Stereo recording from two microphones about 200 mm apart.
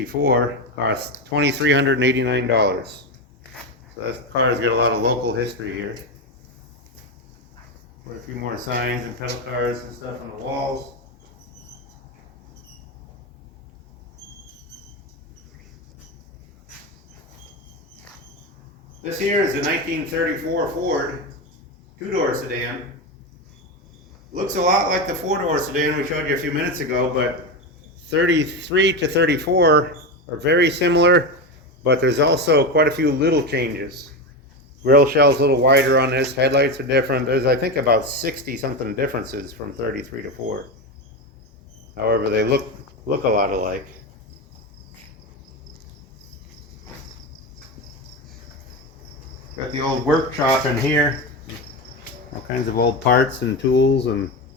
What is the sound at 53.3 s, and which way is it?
Speech, 60° left (ahead or behind).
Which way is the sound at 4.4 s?
60° right (ahead or behind).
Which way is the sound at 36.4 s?
55° right (ahead or behind).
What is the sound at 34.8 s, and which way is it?
Speech, 50° right (ahead or behind).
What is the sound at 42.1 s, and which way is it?
Speech, 55° right (ahead or behind).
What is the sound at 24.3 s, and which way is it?
A man's voice, 40° right (ahead or behind).